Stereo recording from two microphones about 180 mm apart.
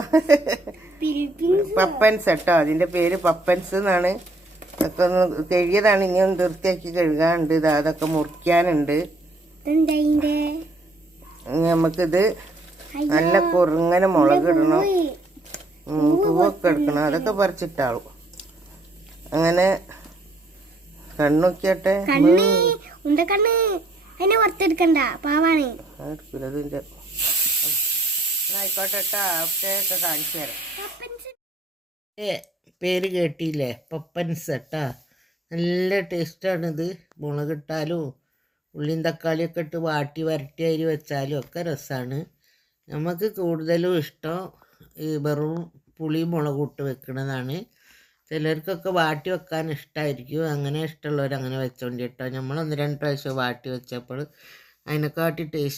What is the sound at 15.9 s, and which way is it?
Speech, 15° right (ahead or behind).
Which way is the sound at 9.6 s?
60° right (ahead or behind).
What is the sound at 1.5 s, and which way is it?
Speech, 10° right (ahead or behind).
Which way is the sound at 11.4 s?
15° right (ahead or behind).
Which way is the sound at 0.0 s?
15° right (ahead or behind).